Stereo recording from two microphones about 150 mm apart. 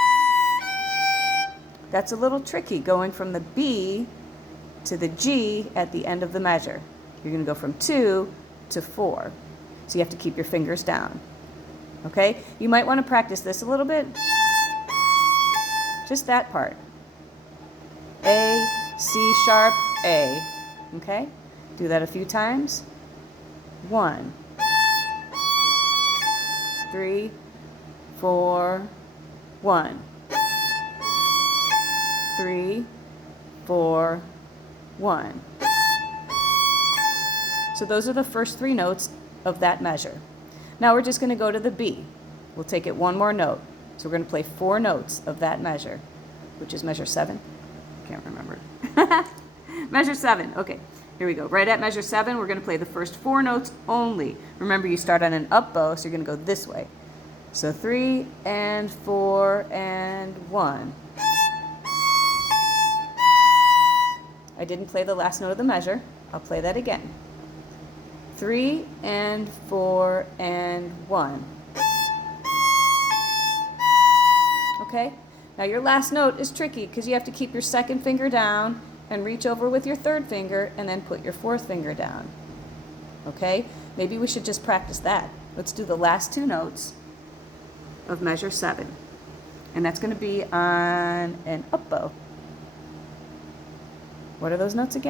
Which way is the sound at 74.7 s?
20° left (ahead or behind).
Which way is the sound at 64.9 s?
30° left (ahead or behind).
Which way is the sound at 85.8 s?
35° left (ahead or behind).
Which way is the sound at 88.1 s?
10° right (ahead or behind).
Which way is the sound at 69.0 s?
20° left (ahead or behind).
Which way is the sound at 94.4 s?
20° left (ahead or behind).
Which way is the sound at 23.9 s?
25° left (ahead or behind).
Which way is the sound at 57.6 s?
20° left (ahead or behind).